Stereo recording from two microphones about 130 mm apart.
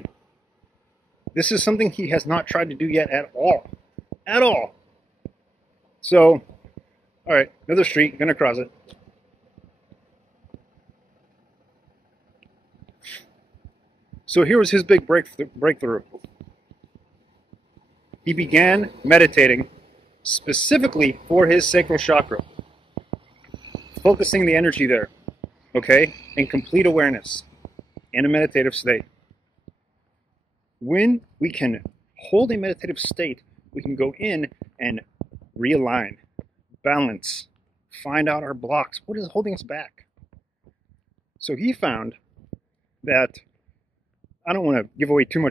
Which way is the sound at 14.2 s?
10° left (ahead or behind).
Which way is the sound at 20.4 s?
5° left (ahead or behind).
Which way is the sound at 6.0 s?
10° left (ahead or behind).